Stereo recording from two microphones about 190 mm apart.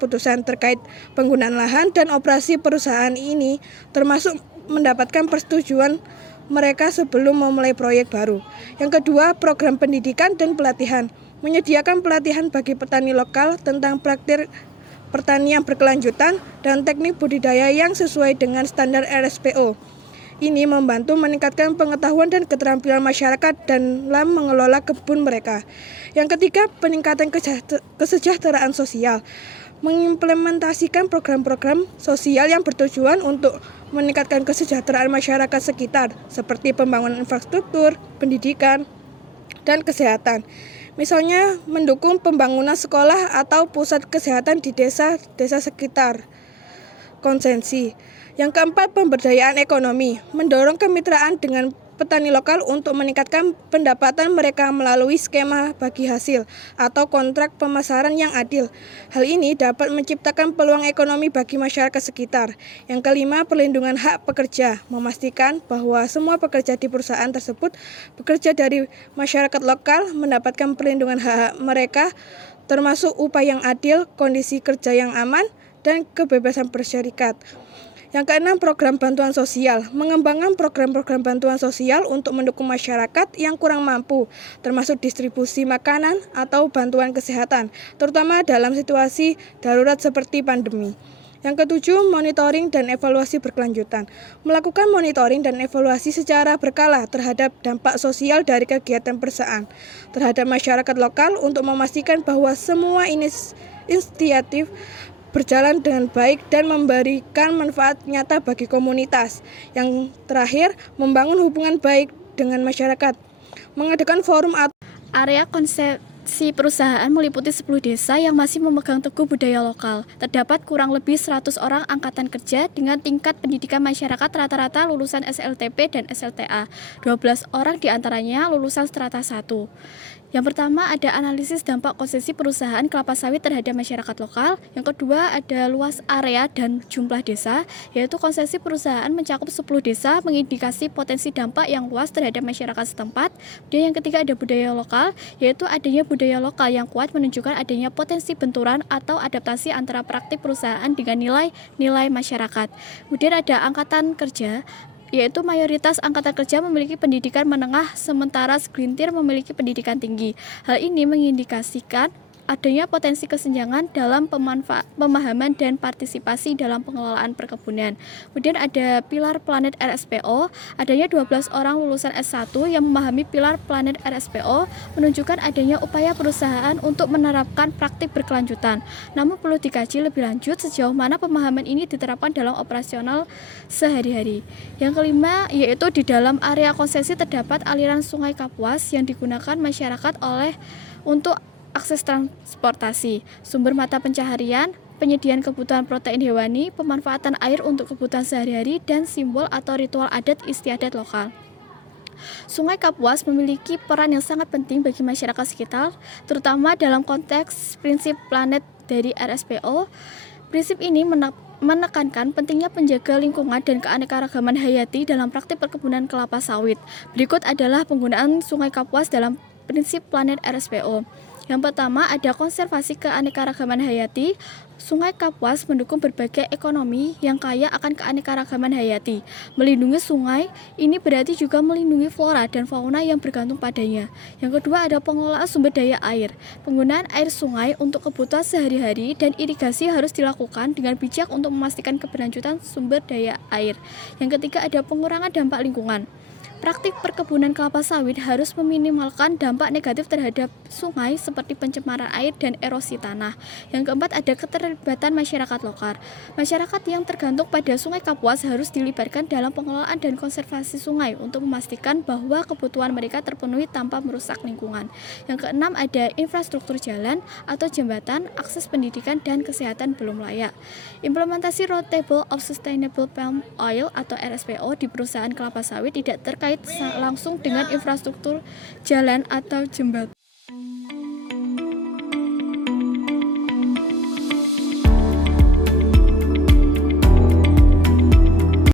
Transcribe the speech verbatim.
keputusan terkait penggunaan lahan dan operasi perusahaan ini, termasuk mendapatkan persetujuan mereka sebelum memulai proyek baru. Yang kedua, program pendidikan dan pelatihan. Menyediakan pelatihan bagi petani lokal tentang praktik pertanian berkelanjutan dan teknik budidaya yang sesuai dengan standar R S P O. Ini membantu meningkatkan pengetahuan dan keterampilan masyarakat dalam mengelola kebun mereka. Yang ketiga, peningkatan kesejahteraan sosial. Mengimplementasikan program-program sosial yang bertujuan untuk meningkatkan kesejahteraan masyarakat sekitar, seperti pembangunan infrastruktur, pendidikan, dan kesehatan. Misalnya, mendukung pembangunan sekolah atau pusat kesehatan di desa-desa sekitar konsensi. Yang keempat, pemberdayaan ekonomi. Mendorong kemitraan dengan petani lokal untuk meningkatkan pendapatan mereka melalui skema bagi hasil atau kontrak pemasaran yang adil. Hal ini dapat menciptakan peluang ekonomi bagi masyarakat sekitar. Yang kelima, perlindungan hak pekerja. Memastikan bahwa semua pekerja di perusahaan tersebut bekerja dari masyarakat lokal mendapatkan perlindungan hak mereka, termasuk upah yang adil, kondisi kerja yang aman, dan kebebasan berserikat. Yang keenam, program bantuan sosial. Mengembangkan program-program bantuan sosial untuk mendukung masyarakat yang kurang mampu, termasuk distribusi makanan atau bantuan kesehatan, terutama dalam situasi darurat seperti pandemi. Yang ketujuh, monitoring dan evaluasi berkelanjutan. Melakukan monitoring dan evaluasi secara berkala terhadap dampak sosial dari kegiatan perusahaan terhadap masyarakat lokal untuk memastikan bahwa semua inisiatif berjalan dengan baik dan memberikan manfaat nyata bagi komunitas. Yang terakhir, membangun hubungan baik dengan masyarakat. Mengadakan forum atau area konsesi perusahaan meliputi sepuluh desa yang masih memegang teguh budaya lokal. Terdapat kurang lebih seratus orang angkatan kerja dengan tingkat pendidikan masyarakat rata-rata lulusan S L T P dan S L T A. dua belas orang diantaranya lulusan strata satu. Yang pertama ada analisis dampak konsesi perusahaan kelapa sawit terhadap masyarakat lokal. Yang kedua ada luas area dan jumlah desa, yaitu konsesi perusahaan mencakup sepuluh desa mengindikasi potensi dampak yang luas terhadap masyarakat setempat. Dan yang ketiga ada budaya lokal, yaitu adanya budaya lokal yang kuat menunjukkan adanya potensi benturan atau adaptasi antara praktik perusahaan dengan nilai-nilai masyarakat. Kemudian ada angkatan kerja, yaitu mayoritas angkatan kerja memiliki pendidikan menengah sementara segelintir memiliki pendidikan tinggi. Hal ini mengindikasikan adanya potensi kesenjangan dalam pemanfa- pemahaman dan partisipasi dalam pengelolaan perkebunan. Kemudian ada pilar planet R S P O, adanya dua belas orang lulusan S satu yang memahami pilar planet R S P O menunjukkan adanya upaya perusahaan untuk menerapkan praktik berkelanjutan. Namun perlu dikaji lebih lanjut sejauh mana pemahaman ini diterapkan dalam operasional sehari-hari. Yang kelima yaitu di dalam area konsesi terdapat aliran Sungai Kapuas yang digunakan masyarakat oleh untuk akses transportasi, sumber mata pencaharian, penyediaan kebutuhan protein hewani, pemanfaatan air untuk kebutuhan sehari-hari, dan simbol atau ritual adat istiadat lokal. Sungai Kapuas memiliki peran yang sangat penting bagi masyarakat sekitar, terutama dalam konteks prinsip planet dari R S P O. Prinsip ini menekankan pentingnya penjaga lingkungan dan keanekaragaman hayati dalam praktik perkebunan kelapa sawit. Berikut adalah penggunaan Sungai Kapuas dalam prinsip planet R S P O. Yang pertama ada konservasi keanekaragaman hayati. Sungai Kapuas mendukung berbagai ekonomi yang kaya akan keanekaragaman hayati. Melindungi sungai ini berarti juga melindungi flora dan fauna yang bergantung padanya. Yang kedua ada pengelolaan sumber daya air. Penggunaan air sungai untuk kebutuhan sehari-hari dan irigasi harus dilakukan dengan bijak untuk memastikan keberlanjutan sumber daya air. Yang ketiga ada pengurangan dampak lingkungan. Praktik perkebunan kelapa sawit harus meminimalkan dampak negatif terhadap sungai seperti pencemaran air dan erosi tanah. Yang keempat ada keterlibatan masyarakat lokal. Masyarakat yang tergantung pada Sungai Kapuas harus dilibatkan dalam pengelolaan dan konservasi sungai untuk memastikan bahwa kebutuhan mereka terpenuhi tanpa merusak lingkungan. Yang keenam ada infrastruktur jalan atau jembatan, akses pendidikan dan kesehatan belum layak. Implementasi Roundtable of Sustainable Palm Oil atau R S P O di perusahaan kelapa sawit tidak terkait langsung dengan infrastruktur jalan atau jembatan.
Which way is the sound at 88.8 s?
60° right (ahead or behind).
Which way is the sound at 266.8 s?
65° left (ahead or behind).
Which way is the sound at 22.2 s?
60° right (ahead or behind).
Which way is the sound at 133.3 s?
65° left (ahead or behind).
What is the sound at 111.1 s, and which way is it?
A woman's voice, 65° right (ahead or behind).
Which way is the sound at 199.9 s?
65° left (ahead or behind).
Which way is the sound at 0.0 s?
60° right (ahead or behind).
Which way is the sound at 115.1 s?
65° left (ahead or behind).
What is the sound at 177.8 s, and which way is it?
A woman's voice, 70° left (ahead or behind).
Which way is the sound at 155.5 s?
70° left (ahead or behind).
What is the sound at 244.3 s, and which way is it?
A woman's voice, 65° left (ahead or behind).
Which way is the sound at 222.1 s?
65° left (ahead or behind).